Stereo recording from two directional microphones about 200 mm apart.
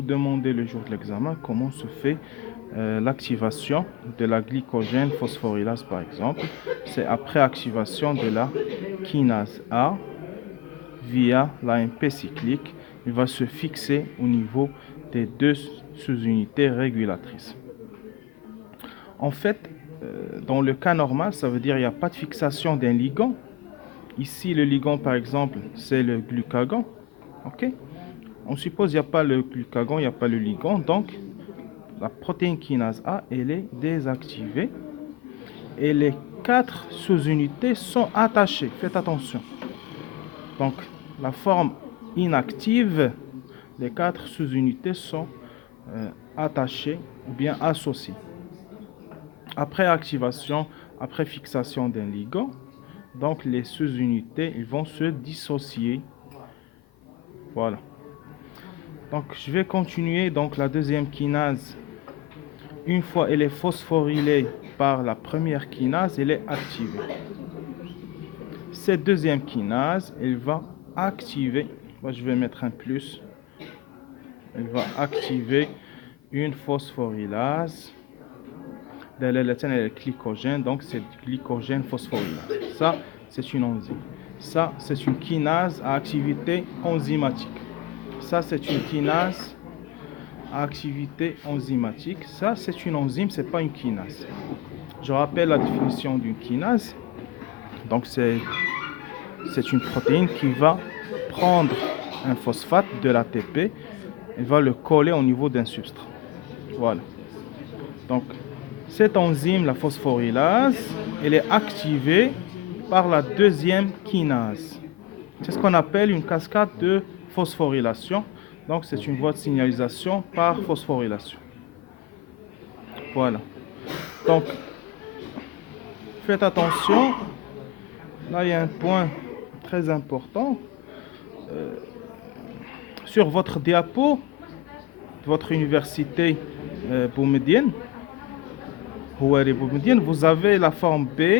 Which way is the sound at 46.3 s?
15° left (ahead or behind).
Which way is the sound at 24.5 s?
10° left (ahead or behind).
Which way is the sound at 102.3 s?
20° left (ahead or behind).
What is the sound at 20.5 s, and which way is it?
Speech, 15° left (ahead or behind).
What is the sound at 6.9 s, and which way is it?
A man's voice, 15° left (ahead or behind).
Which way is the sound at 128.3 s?
10° left (ahead or behind).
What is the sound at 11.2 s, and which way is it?
Speech, 15° left (ahead or behind).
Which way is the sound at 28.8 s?
20° left (ahead or behind).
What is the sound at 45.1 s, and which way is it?
Speech, 15° left (ahead or behind).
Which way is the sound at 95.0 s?
10° left (ahead or behind).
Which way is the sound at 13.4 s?
20° left (ahead or behind).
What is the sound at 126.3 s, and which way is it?
A man's voice, 10° left (ahead or behind).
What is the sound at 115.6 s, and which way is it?
Speech, 15° left (ahead or behind).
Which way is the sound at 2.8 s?
20° left (ahead or behind).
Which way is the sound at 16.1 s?
15° left (ahead or behind).